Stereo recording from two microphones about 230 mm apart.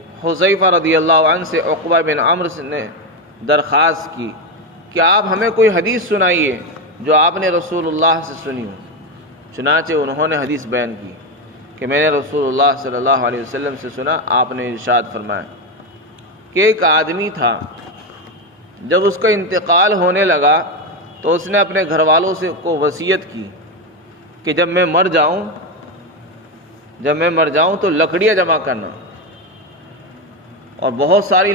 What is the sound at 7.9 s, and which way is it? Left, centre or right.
A man's voice, right.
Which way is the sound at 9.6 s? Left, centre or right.
Right.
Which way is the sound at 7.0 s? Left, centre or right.
Right.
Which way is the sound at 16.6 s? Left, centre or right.
Right.